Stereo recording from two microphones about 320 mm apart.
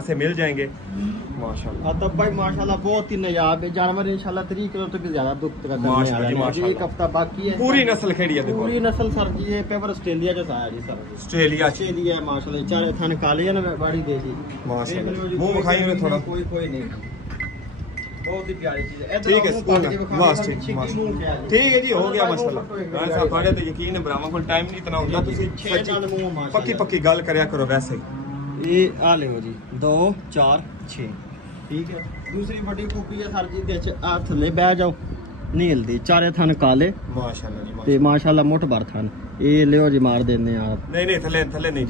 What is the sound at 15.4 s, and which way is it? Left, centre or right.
A man's voice, centre.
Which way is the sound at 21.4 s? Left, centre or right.
Centre.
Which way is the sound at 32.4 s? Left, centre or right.
Right.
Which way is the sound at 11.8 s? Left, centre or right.
Centre.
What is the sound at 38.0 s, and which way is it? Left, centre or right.
A man's voice, right.